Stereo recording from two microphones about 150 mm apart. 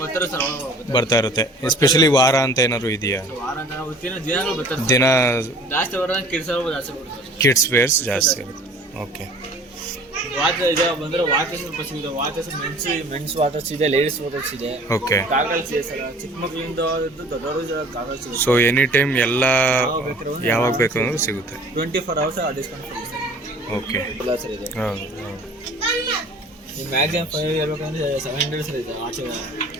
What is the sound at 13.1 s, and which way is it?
Speech, 45° right (ahead or behind).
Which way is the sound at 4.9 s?
20° left (ahead or behind).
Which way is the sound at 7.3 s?
20° left (ahead or behind).